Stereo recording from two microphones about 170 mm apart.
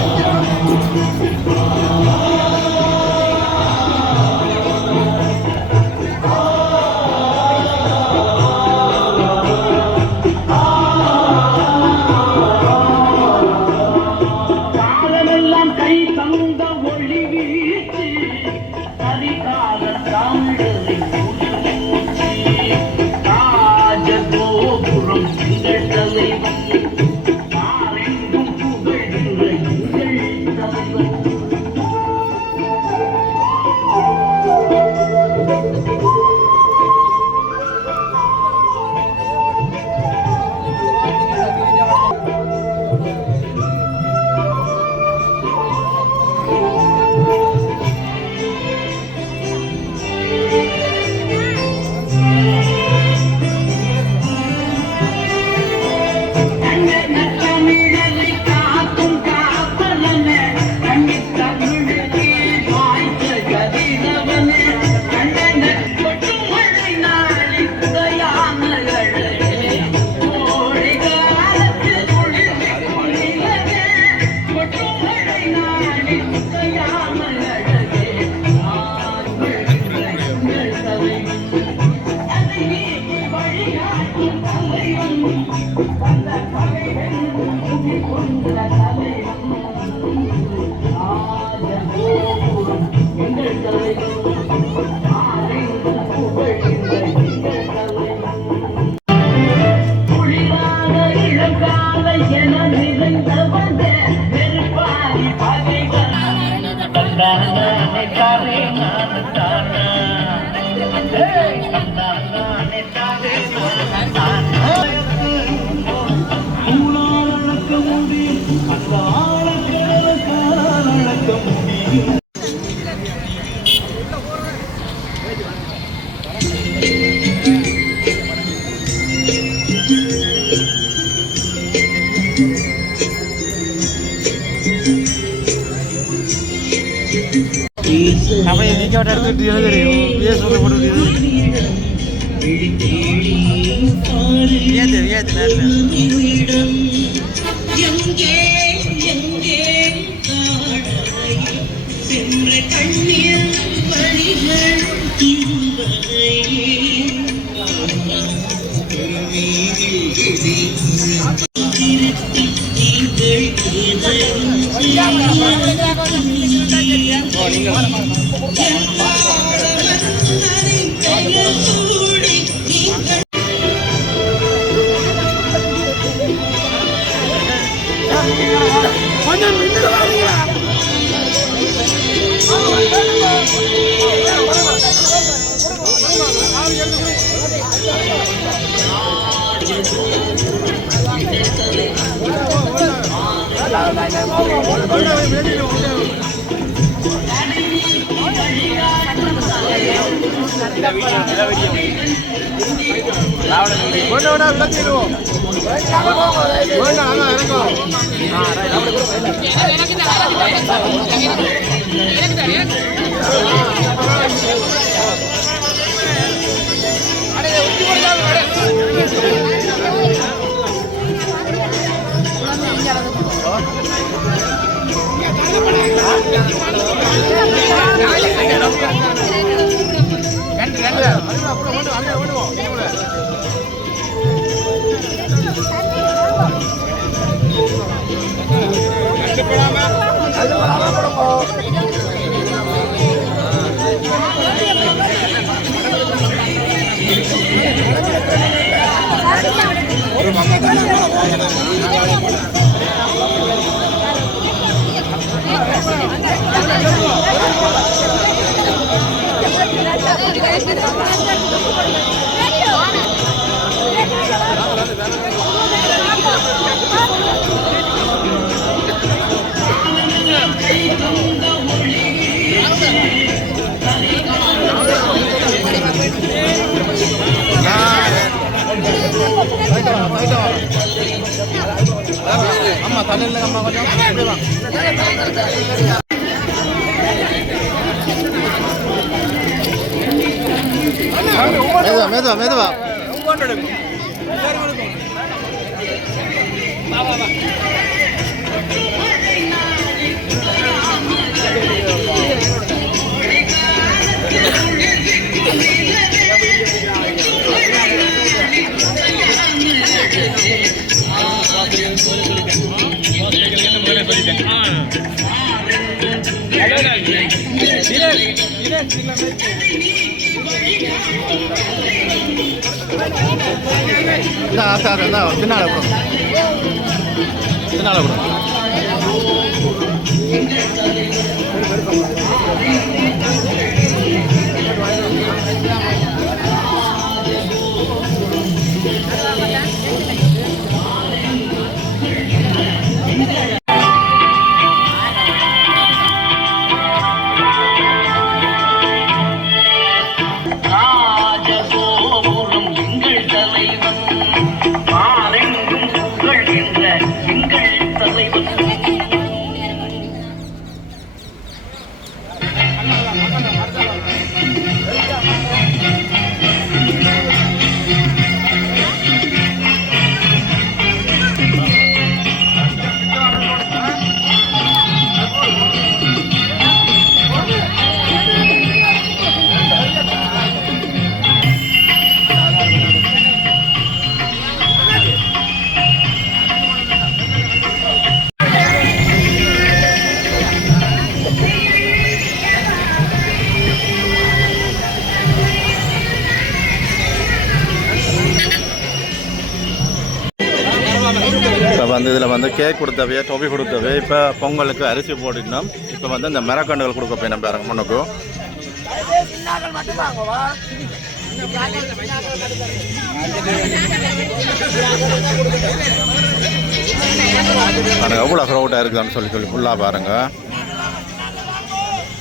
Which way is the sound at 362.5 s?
20° right (ahead or behind).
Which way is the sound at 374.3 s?
Centre (ahead or behind).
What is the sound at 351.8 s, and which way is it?
Music, 35° right (ahead or behind).